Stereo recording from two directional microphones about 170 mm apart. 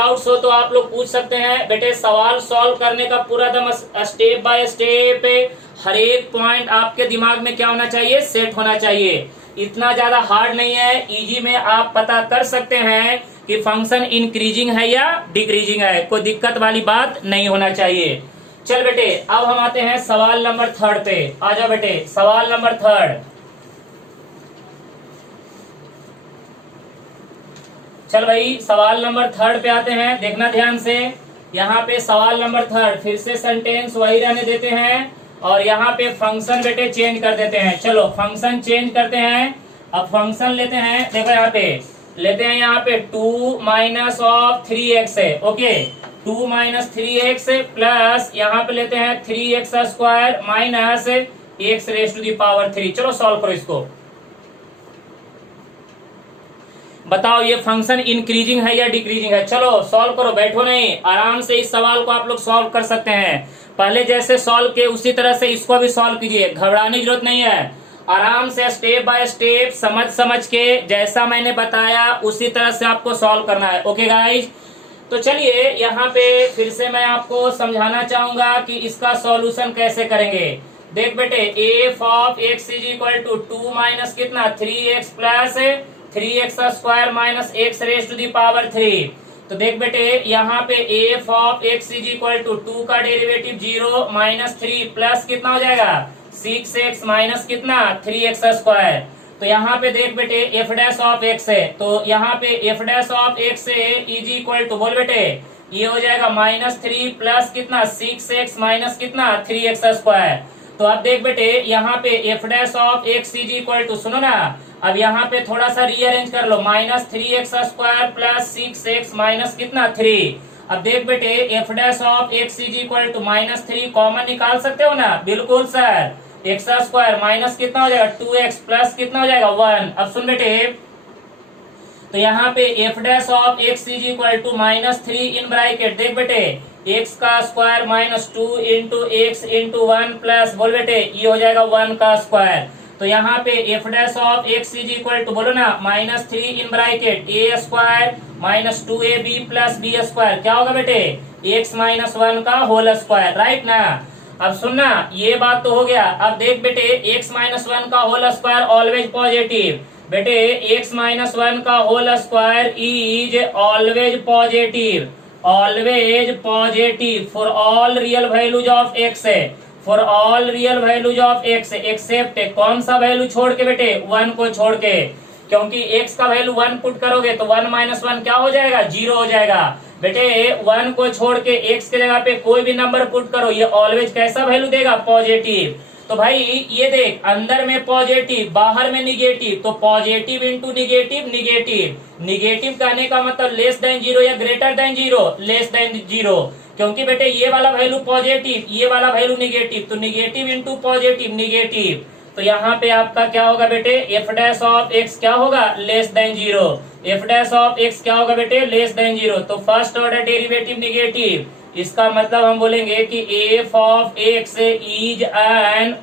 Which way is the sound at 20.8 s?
20° right (ahead or behind).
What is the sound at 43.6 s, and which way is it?
Speech, 10° right (ahead or behind).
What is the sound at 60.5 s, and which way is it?
Speech, 35° right (ahead or behind).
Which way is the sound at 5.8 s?
25° right (ahead or behind).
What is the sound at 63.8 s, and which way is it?
Speech, 10° left (ahead or behind).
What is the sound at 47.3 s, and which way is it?
Speech, centre (ahead or behind).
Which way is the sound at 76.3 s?
20° right (ahead or behind).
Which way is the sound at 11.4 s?
15° right (ahead or behind).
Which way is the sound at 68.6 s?
20° right (ahead or behind).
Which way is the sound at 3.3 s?
40° right (ahead or behind).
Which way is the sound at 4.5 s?
35° right (ahead or behind).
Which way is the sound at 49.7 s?
Centre (ahead or behind).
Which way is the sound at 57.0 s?
5° left (ahead or behind).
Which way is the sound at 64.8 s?
5° left (ahead or behind).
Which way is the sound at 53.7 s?
25° right (ahead or behind).